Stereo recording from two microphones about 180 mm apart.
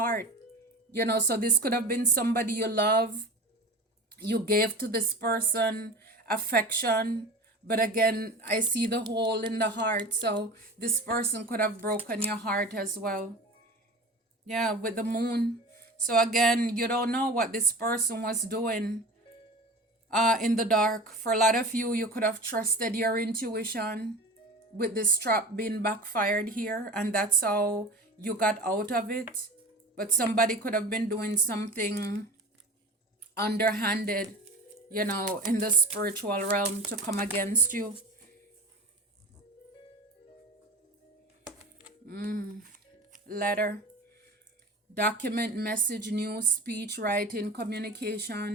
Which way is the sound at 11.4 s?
55° right (ahead or behind).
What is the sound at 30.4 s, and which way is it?
A woman's voice, 55° right (ahead or behind).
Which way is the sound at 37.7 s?
50° right (ahead or behind).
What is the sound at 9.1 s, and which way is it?
Speech, 70° right (ahead or behind).